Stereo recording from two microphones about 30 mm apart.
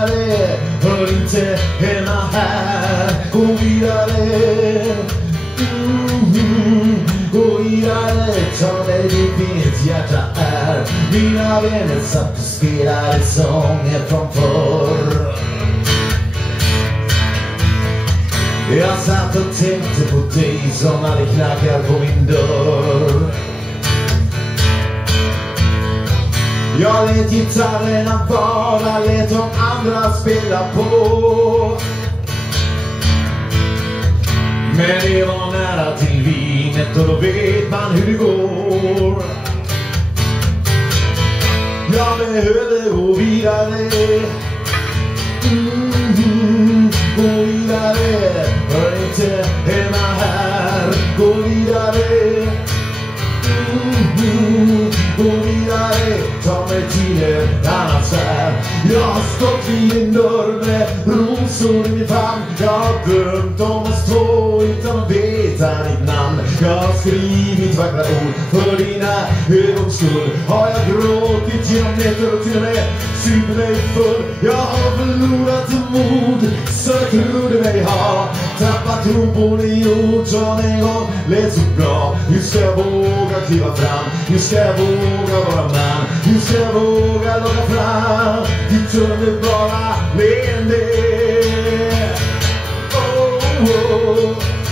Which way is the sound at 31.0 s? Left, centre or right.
Centre.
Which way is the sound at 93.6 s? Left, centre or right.
Centre.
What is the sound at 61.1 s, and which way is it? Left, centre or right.
Music, centre.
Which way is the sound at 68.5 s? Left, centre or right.
Centre.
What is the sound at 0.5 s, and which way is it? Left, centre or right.
Music, centre.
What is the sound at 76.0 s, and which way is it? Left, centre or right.
Music, centre.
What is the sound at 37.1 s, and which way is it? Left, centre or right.
Music, centre.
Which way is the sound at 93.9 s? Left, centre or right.
Centre.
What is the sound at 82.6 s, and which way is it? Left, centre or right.
Music, centre.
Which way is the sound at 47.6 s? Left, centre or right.
Centre.